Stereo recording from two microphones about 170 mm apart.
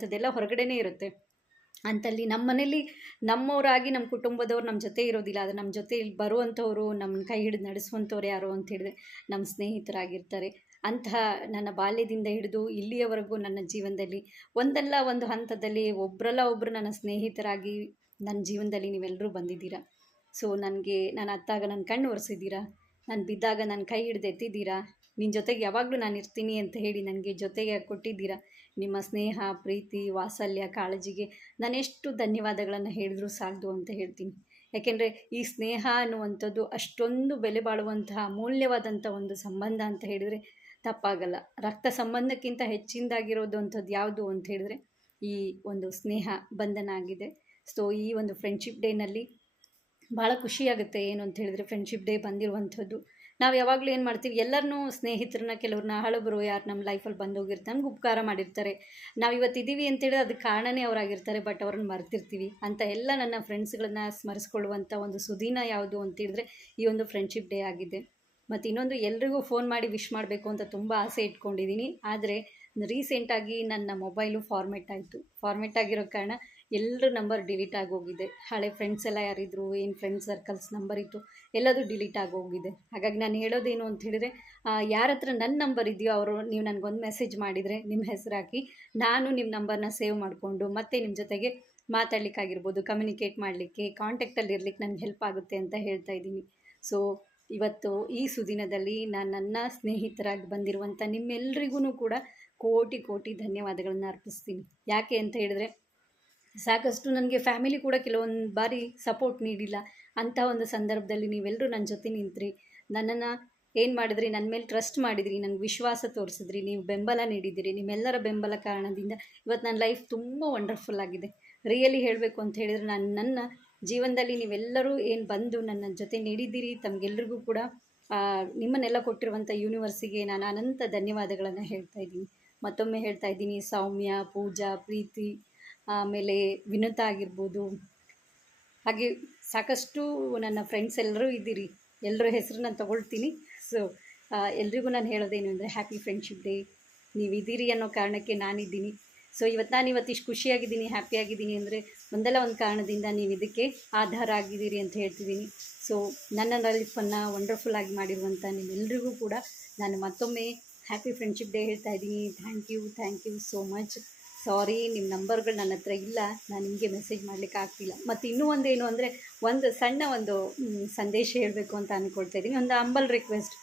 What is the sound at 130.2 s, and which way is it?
Speech, 5° left (ahead or behind).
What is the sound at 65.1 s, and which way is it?
A woman's voice, centre (ahead or behind).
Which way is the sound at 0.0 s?
Centre (ahead or behind).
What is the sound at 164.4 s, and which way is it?
Speech, 5° left (ahead or behind).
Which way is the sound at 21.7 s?
Centre (ahead or behind).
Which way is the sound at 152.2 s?
5° left (ahead or behind).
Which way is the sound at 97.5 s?
5° left (ahead or behind).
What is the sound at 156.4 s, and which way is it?
Speech, 5° left (ahead or behind).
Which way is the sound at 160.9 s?
5° left (ahead or behind).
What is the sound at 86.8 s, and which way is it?
A woman's voice, centre (ahead or behind).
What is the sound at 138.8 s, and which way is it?
Speech, centre (ahead or behind).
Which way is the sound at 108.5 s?
Centre (ahead or behind).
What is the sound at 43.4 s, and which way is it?
Speech, centre (ahead or behind).